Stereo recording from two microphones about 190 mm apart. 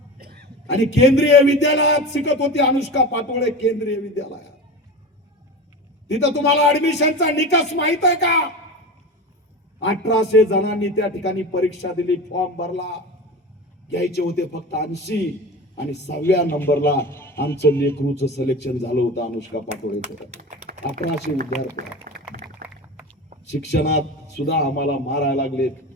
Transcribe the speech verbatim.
आणि केंद्रीय विद्यालयात शिकत होती अनुष्का पाटोळे केंद्रीय विद्यालयात. तिथं तुम्हाला ऍडमिशनचा निकष माहित आहे का? अठराशे जणांनी त्या ठिकाणी परीक्षा दिली, फॉर्म भरला, घ्यायचे होते फक्त ऐंशी आणि सहाव्या नंबरला आमचं लेकरूचं सिलेक्शन झालं होतं अनुष्का पाटोळेचं. अठराशे विद्यार्थी. शिक्षणात सुद्धा आम्हाला मारायला लागलेत.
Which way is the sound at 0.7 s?
65° left (ahead or behind).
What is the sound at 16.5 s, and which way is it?
A man's voice, 10° left (ahead or behind).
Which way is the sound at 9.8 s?
65° left (ahead or behind).